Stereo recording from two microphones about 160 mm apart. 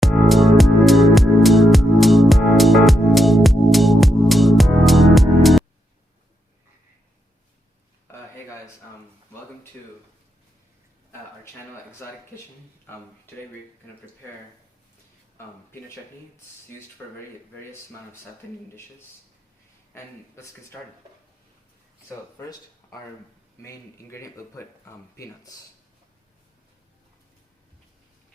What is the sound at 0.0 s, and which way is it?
Music, centre (ahead or behind).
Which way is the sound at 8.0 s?
20° left (ahead or behind).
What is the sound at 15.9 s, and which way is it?
Speech, 15° left (ahead or behind).